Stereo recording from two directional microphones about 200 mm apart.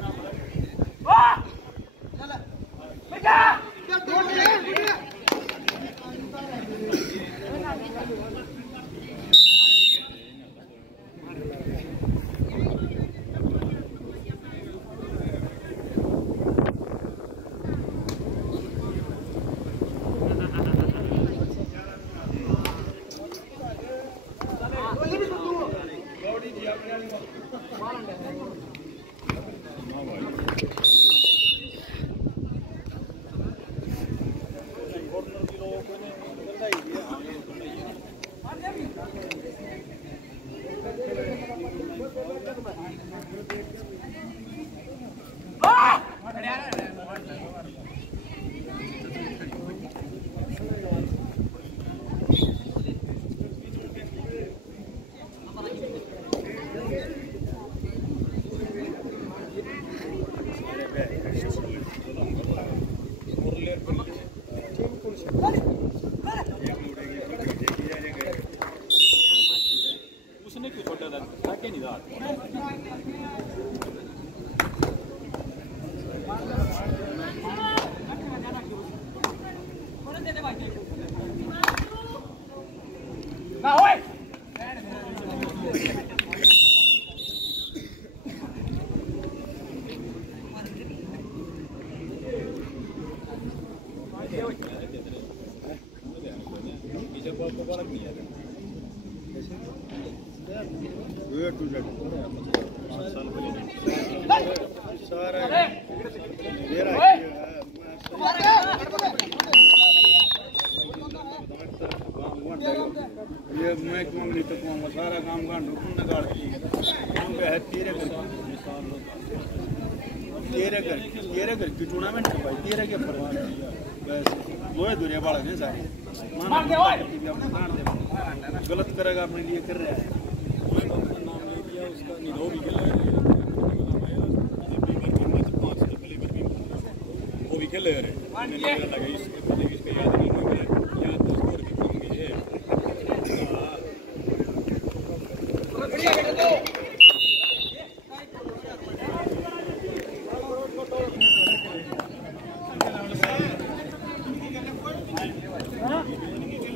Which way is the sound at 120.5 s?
40° left (ahead or behind).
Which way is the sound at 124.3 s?
15° left (ahead or behind).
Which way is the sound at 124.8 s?
35° left (ahead or behind).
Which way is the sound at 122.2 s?
25° left (ahead or behind).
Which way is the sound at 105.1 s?
60° left (ahead or behind).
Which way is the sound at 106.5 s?
55° left (ahead or behind).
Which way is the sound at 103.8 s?
55° left (ahead or behind).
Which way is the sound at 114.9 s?
50° left (ahead or behind).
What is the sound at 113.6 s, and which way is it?
Speech, 60° left (ahead or behind).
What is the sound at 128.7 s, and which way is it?
Speech, 35° left (ahead or behind).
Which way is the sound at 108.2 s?
25° left (ahead or behind).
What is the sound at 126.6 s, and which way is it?
A man's voice, centre (ahead or behind).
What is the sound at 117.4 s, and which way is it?
Speech, 35° left (ahead or behind).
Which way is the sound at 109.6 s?
25° left (ahead or behind).